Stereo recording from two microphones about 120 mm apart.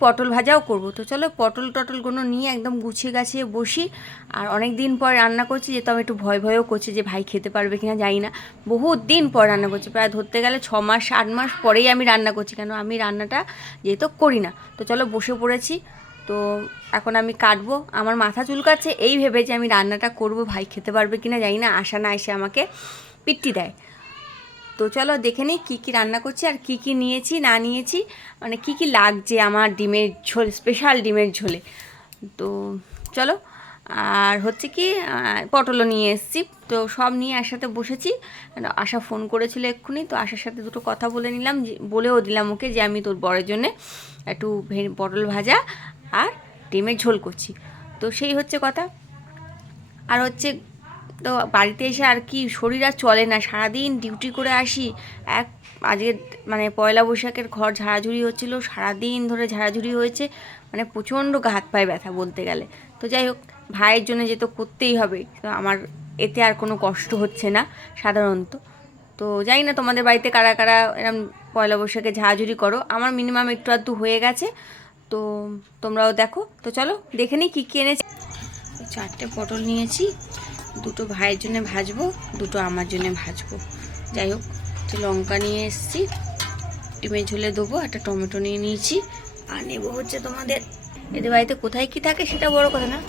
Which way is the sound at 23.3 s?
15° left (ahead or behind).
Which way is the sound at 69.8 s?
15° left (ahead or behind).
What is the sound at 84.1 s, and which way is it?
Speech, 5° left (ahead or behind).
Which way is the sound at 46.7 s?
15° left (ahead or behind).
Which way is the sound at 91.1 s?
10° left (ahead or behind).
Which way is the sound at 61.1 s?
5° left (ahead or behind).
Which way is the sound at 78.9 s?
5° left (ahead or behind).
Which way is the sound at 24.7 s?
20° left (ahead or behind).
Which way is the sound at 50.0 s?
10° left (ahead or behind).